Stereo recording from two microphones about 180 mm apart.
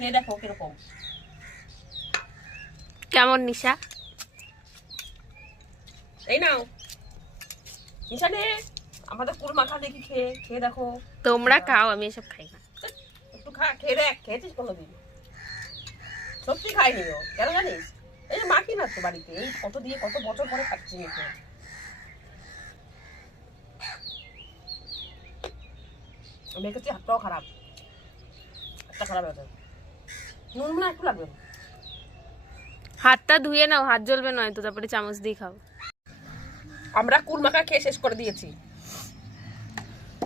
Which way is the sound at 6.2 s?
60° left (ahead or behind).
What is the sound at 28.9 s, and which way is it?
Speech, 30° left (ahead or behind).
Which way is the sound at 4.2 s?
10° right (ahead or behind).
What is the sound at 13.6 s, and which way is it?
Speech, 30° left (ahead or behind).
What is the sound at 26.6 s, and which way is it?
Speech, 25° left (ahead or behind).